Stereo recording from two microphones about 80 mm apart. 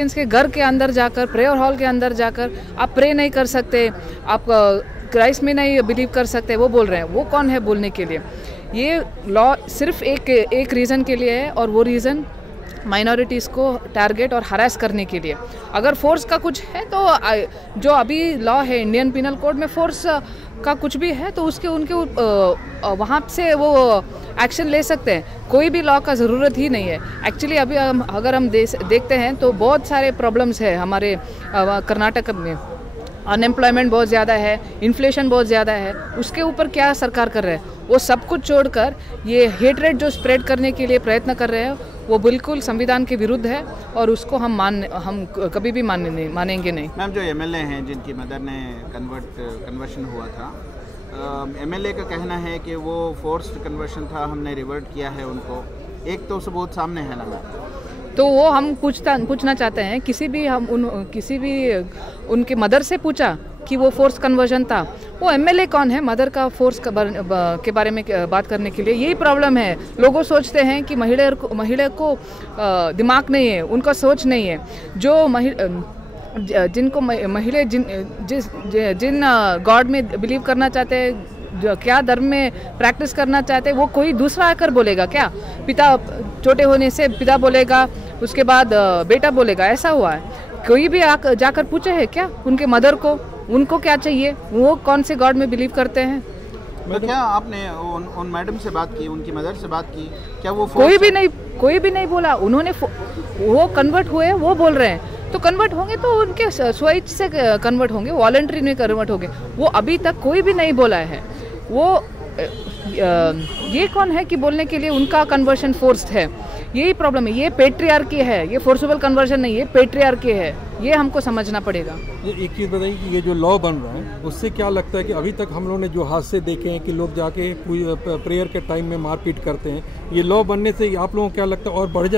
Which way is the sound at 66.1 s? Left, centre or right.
Centre.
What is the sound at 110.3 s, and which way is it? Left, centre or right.
Speech, centre.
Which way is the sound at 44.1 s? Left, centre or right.
Centre.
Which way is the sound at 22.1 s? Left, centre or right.
Centre.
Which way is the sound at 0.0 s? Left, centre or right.
Centre.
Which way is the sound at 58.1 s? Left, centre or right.
Centre.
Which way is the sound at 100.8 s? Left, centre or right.
Centre.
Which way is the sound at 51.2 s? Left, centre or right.
Centre.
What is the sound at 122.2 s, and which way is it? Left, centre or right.
Speech, left.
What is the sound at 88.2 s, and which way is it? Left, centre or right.
Speech, centre.